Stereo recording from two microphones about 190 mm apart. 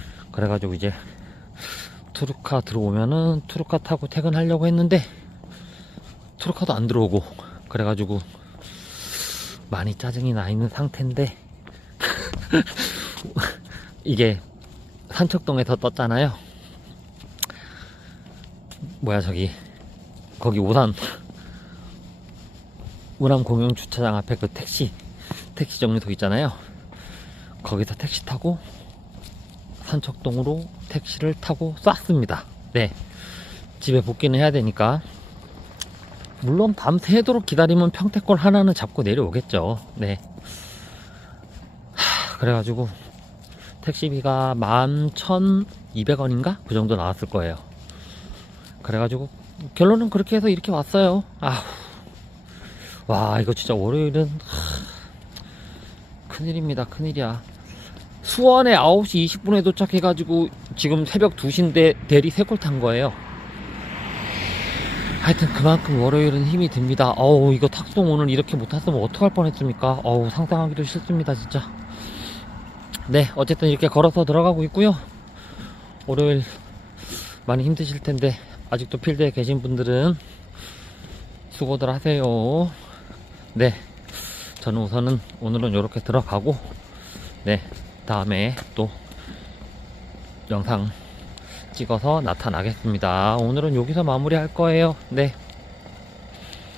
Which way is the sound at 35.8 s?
15° right (ahead or behind).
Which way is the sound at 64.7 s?
70° right (ahead or behind).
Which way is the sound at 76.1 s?
5° right (ahead or behind).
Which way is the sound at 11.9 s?
5° right (ahead or behind).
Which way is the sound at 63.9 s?
35° right (ahead or behind).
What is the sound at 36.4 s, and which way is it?
Speech, 20° right (ahead or behind).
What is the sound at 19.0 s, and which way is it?
Speech, centre (ahead or behind).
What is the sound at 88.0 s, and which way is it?
Speech, 5° right (ahead or behind).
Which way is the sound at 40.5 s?
10° right (ahead or behind).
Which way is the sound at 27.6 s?
10° right (ahead or behind).